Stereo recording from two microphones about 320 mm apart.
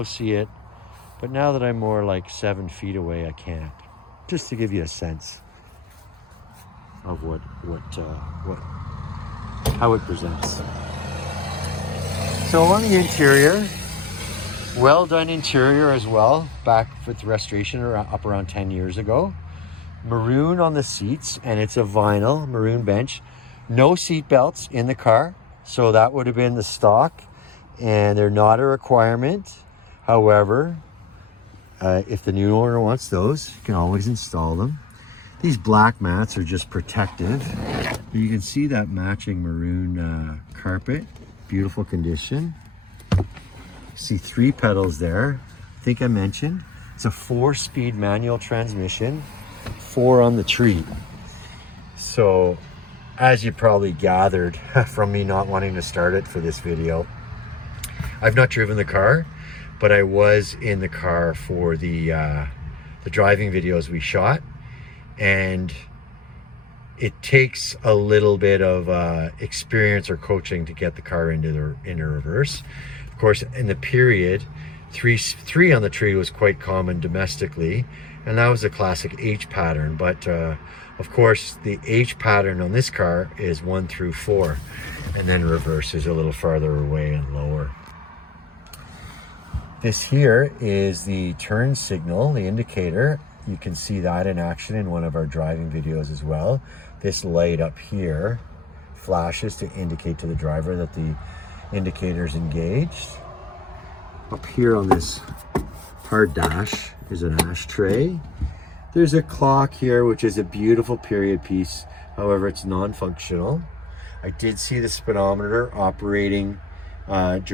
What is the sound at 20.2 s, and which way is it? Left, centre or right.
Speech, centre.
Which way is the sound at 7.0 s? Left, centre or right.
Left.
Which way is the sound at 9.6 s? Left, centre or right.
Centre.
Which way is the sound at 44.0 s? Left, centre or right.
Centre.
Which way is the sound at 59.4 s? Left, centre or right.
Centre.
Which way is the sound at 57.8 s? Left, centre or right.
Centre.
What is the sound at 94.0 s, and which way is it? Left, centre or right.
Speech, centre.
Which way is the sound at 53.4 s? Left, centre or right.
Centre.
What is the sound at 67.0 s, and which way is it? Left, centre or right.
Speech, centre.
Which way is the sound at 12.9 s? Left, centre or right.
Centre.